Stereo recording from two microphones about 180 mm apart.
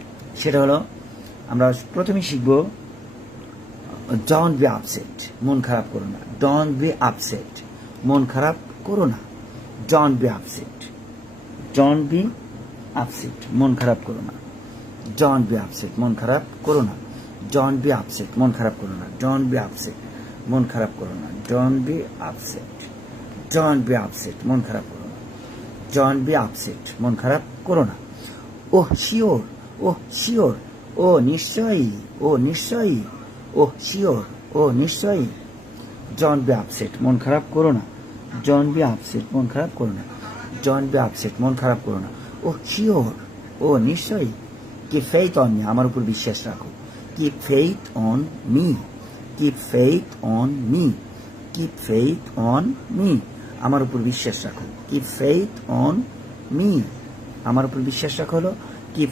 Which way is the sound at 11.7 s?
5° left (ahead or behind).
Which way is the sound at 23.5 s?
15° right (ahead or behind).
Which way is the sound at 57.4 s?
15° right (ahead or behind).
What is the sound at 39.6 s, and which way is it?
Speech, 5° left (ahead or behind).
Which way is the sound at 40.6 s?
20° right (ahead or behind).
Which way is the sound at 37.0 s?
5° left (ahead or behind).